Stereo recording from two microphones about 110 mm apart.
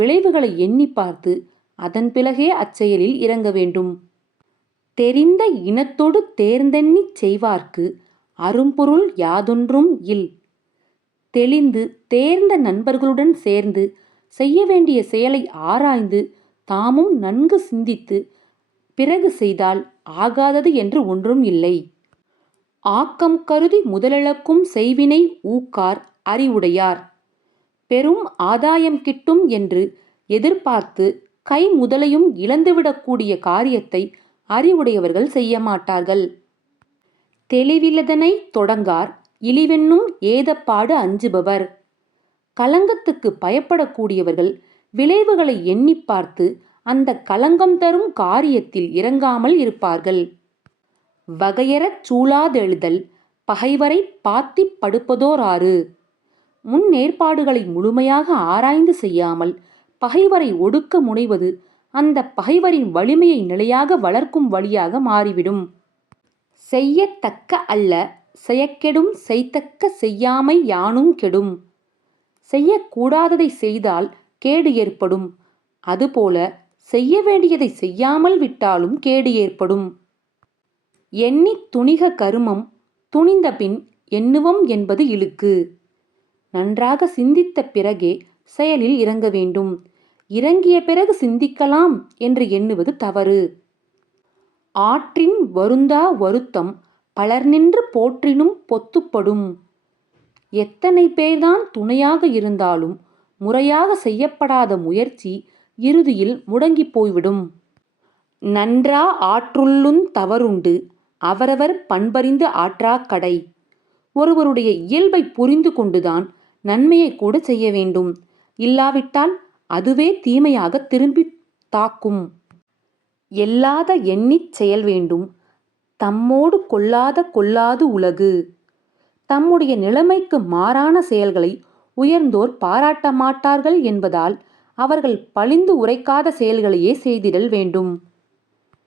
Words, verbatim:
விளைவுகளை எண்ணி பார்த்து அதன் பிறகே அச்செயலில் இறங்க வேண்டும். தெரிந்த இனத்தொடு தேர்ந்தெண்ணிச் செய்வார்க்கு அரும்பொருள் யாதொன்றும் இல். தெளிந்து தேர்ந்த நண்பர்களுடன் சேர்ந்து செய்ய வேண்டிய செயலை ஆராய்ந்து தாமும் நன்கு சிந்தித்து பிறகு செய்தால் ஆகாதது என்று ஒன்றும் இல்லை. ஆக்கம் கருதி முதலிழக்கும் செய்வினை ஊக்கார் அறிவுடையார். பெரும் ஆதாயம் கிட்டும் என்று எதிர்பார்த்து கை முதலையும் இழந்துவிடக்கூடிய காரியத்தை அறிவுடையவர்கள் செய்ய மாட்டார்கள். தெளிவில்லதனை தொடங்கார் இழிவென்னும் ஏதப்பாடு அஞ்சுபவர். கலங்கத்துக்கு பயப்படக்கூடியவர்கள் விளைவுகளை எண்ணி பார்த்து அந்த கலங்கம் தரும் காரியத்தில் இறங்காமல் இருப்பார்கள். வகையறச் சூழாதெழுதல் பகைவரை பாத்தி படுப்பதோராறு. முன்னேற்பாடுகளை முழுமையாக ஆராய்ந்து செய்யாமல் பகைவரை ஒடுக்க முனைவது அந்த பகைவரின் வலிமையை நிலையாக வளர்க்கும் வழியாக மாறிவிடும். செய்யத்தக்க அல்ல செயக்கெடும் செய்தக்க செய்யாமை யானும் கெடும். செய்யக்கூடாததை செய்தால் கேடு ஏற்படும். அதுபோல செய்ய வேண்டியதை செய்யாமல் விட்டாலும் கேடு ஏற்படும். எண்ணி துணிக கருமம் துணிந்த பின் எண்ணுவம் என்பது இழுக்கு. நன்றாக சிந்தித்த பிறகே செயலில் இறங்க வேண்டும். இறங்கிய பிறகு சிந்திக்கலாம் என்று எண்ணுவது தவறு. ஆற்றின் வருந்தா வருத்தம் பலர் நின்று போற்றினும் பொத்துப்படும். எத்தனை பேர்தான் துணையாக இருந்தாலும் முறையாக செய்யப்படாத முயற்சி இறுதியில் முடங்கி போய்விடும். நன்றா ஆற்றுள்ளும் தவறுண்டு அவரவர் பண்பறிந்து ஆற்றா கடை. ஒருவருடைய இயல்பை புரிந்து கொண்டுதான் நன்மையை கூட செய்ய வேண்டும். இல்லாவிட்டால் அதுவே தீமையாக திரும்பி தாக்கும். எல்லாத எண்ணிச் செயல் வேண்டும் தம்மோடு கொள்ளாத கொள்ளாது உலகு. தம்முடைய நிலைமைக்கு மாறான செயல்களை உயர்ந்தோர் பாராட்ட மாட்டார்கள் என்பதால் அவர்கள் பழிந்து உரைக்காத செயல்களையே செய்திடல் வேண்டும்.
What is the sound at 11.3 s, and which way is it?
A woman's voice, 45° right (ahead or behind).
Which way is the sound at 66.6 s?
40° right (ahead or behind).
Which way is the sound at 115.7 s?
35° right (ahead or behind).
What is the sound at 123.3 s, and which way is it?
Speech, 35° right (ahead or behind).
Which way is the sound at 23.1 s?
40° right (ahead or behind).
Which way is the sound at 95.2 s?
30° right (ahead or behind).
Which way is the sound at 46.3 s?
40° right (ahead or behind).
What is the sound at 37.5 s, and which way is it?
A woman's voice, 40° right (ahead or behind).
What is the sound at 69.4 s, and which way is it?
Speech, 40° right (ahead or behind).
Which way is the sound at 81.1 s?
40° right (ahead or behind).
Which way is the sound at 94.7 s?
40° right (ahead or behind).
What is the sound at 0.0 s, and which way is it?
A woman's voice, 40° right (ahead or behind).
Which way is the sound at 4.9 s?
45° right (ahead or behind).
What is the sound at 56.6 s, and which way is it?
A woman's voice, 30° right (ahead or behind).